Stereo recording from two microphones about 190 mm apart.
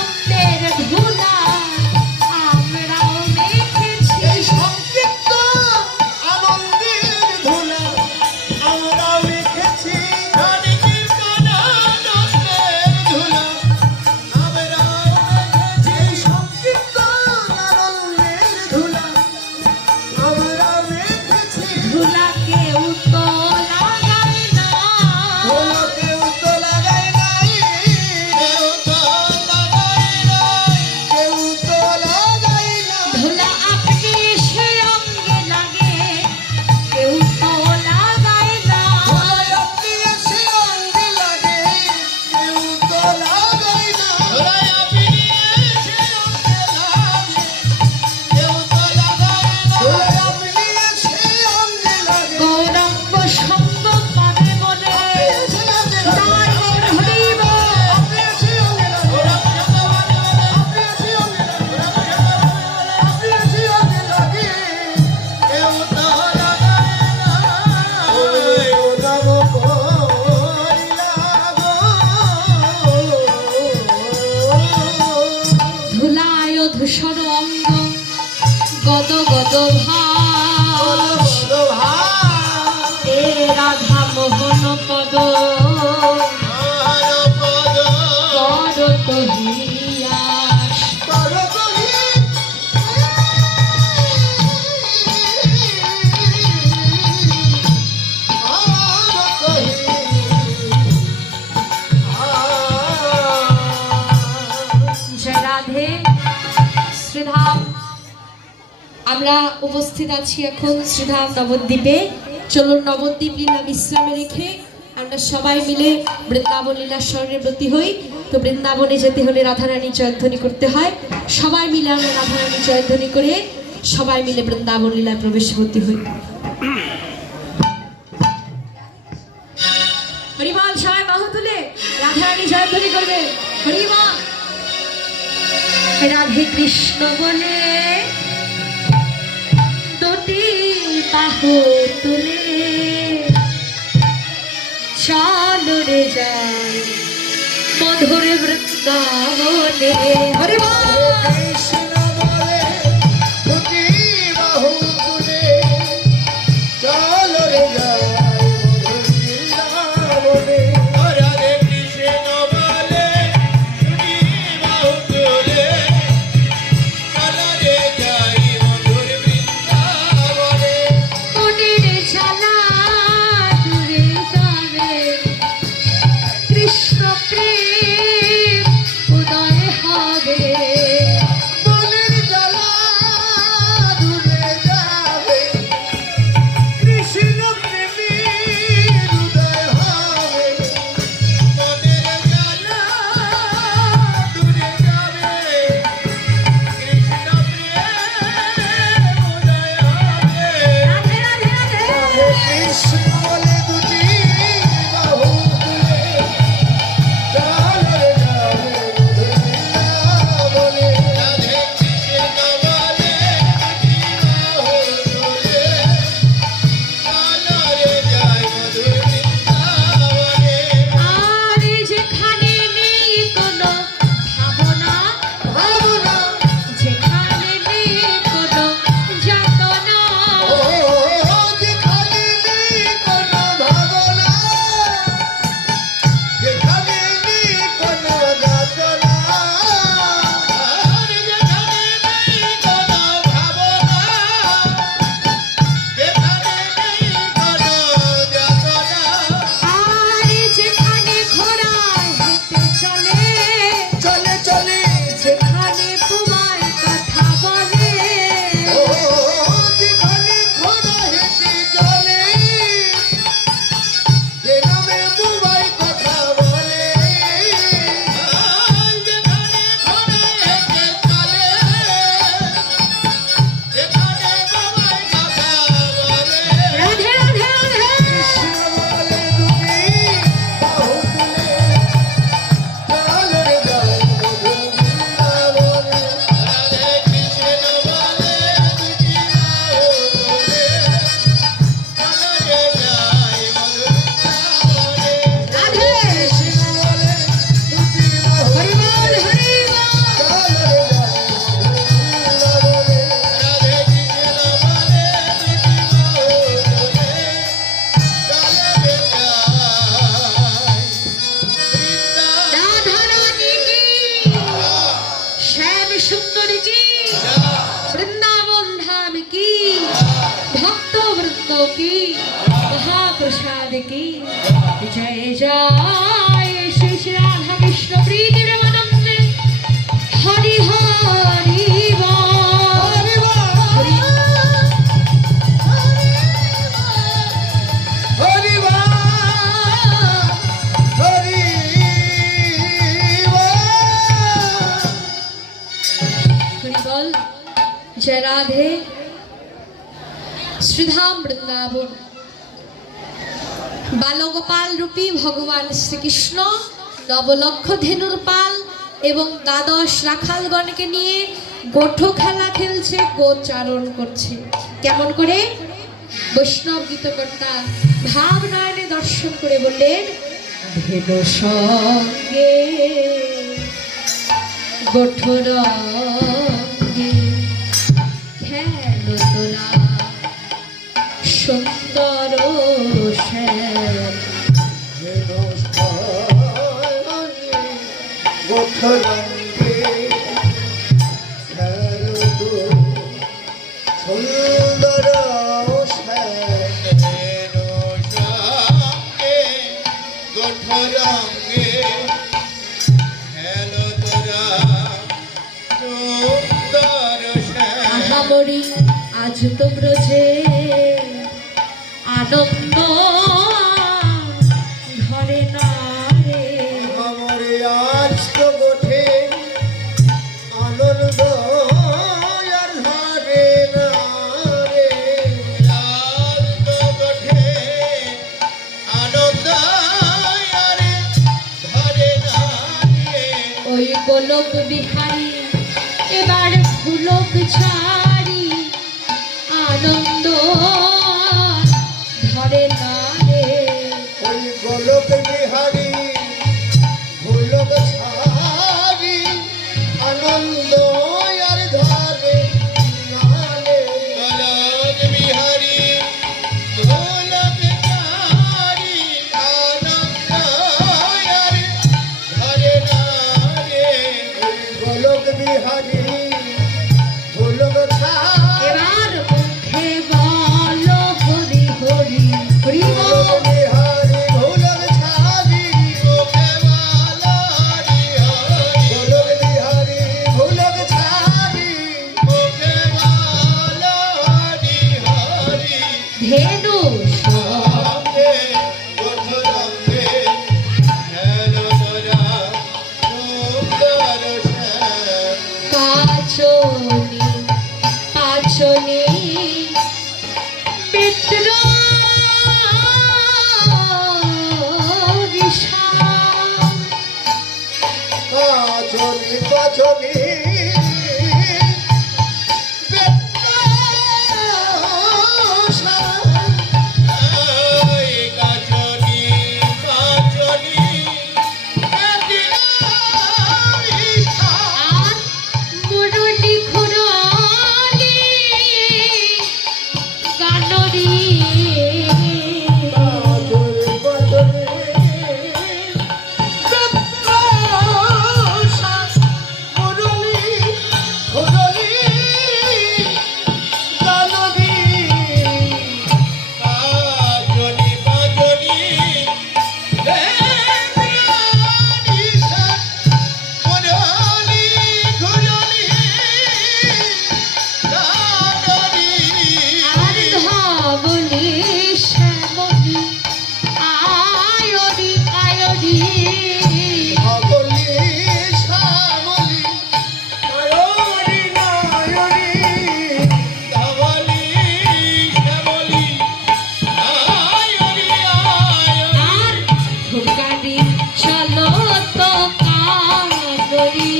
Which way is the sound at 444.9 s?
60° right (ahead or behind).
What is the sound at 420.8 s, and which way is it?
Music, 90° right.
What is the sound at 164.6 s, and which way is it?
Music, 65° right (ahead or behind).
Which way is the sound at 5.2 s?
70° right (ahead or behind).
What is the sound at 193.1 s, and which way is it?
Music, 60° right (ahead or behind).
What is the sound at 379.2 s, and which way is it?
Music, 75° right (ahead or behind).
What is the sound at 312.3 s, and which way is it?
Music, 65° right (ahead or behind).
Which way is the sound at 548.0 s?
55° right (ahead or behind).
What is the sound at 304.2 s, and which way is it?
Music, 60° right (ahead or behind).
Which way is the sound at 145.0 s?
60° right (ahead or behind).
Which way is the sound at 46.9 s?
60° right (ahead or behind).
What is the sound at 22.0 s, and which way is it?
Music, 70° right (ahead or behind).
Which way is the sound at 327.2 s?
50° right (ahead or behind).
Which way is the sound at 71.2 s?
75° right (ahead or behind).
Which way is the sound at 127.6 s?
70° right (ahead or behind).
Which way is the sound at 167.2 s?
60° right (ahead or behind).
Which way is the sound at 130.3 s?
85° right.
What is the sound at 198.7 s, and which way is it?
Music, 65° right (ahead or behind).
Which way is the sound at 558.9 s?
55° right (ahead or behind).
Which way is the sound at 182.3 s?
65° right (ahead or behind).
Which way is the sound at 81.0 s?
40° right (ahead or behind).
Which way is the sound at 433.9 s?
65° right (ahead or behind).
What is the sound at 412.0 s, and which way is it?
Music, 90° right.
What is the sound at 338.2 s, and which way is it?
Music, 70° right (ahead or behind).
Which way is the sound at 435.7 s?
70° right (ahead or behind).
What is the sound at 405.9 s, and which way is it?
Music, 90° right.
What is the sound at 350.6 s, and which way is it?
Speech, 70° right (ahead or behind).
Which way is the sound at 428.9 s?
85° right.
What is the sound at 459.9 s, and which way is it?
Music, 65° right (ahead or behind).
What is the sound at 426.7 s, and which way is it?
Music, 90° right.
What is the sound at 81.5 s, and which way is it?
Music, 20° right (ahead or behind).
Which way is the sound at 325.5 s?
50° right (ahead or behind).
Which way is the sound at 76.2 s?
60° right (ahead or behind).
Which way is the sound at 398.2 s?
55° right (ahead or behind).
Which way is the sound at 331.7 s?
55° right (ahead or behind).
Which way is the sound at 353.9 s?
55° right (ahead or behind).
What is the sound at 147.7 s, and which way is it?
Music, 50° right (ahead or behind).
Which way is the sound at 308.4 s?
70° right (ahead or behind).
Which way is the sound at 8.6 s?
75° right (ahead or behind).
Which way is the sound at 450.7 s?
65° right (ahead or behind).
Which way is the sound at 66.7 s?
65° right (ahead or behind).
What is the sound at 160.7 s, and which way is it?
Music, 60° right (ahead or behind).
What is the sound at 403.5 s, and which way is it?
Music, 70° right (ahead or behind).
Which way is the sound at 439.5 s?
65° right (ahead or behind).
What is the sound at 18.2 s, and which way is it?
Music, 70° right (ahead or behind).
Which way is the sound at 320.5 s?
65° right (ahead or behind).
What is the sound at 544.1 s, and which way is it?
Music, 20° right (ahead or behind).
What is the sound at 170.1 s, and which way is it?
Music, 55° right (ahead or behind).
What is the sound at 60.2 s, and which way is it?
Music, 80° right.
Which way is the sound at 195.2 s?
60° right (ahead or behind).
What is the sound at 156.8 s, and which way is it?
Music, 60° right (ahead or behind).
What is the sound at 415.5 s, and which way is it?
Music, 75° right (ahead or behind).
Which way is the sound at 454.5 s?
60° right (ahead or behind).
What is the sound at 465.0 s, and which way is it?
Music, 45° right (ahead or behind).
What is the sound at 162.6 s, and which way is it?
Music, 65° right (ahead or behind).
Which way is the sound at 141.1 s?
75° right (ahead or behind).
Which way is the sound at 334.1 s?
65° right (ahead or behind).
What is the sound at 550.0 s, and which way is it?
Music, 60° right (ahead or behind).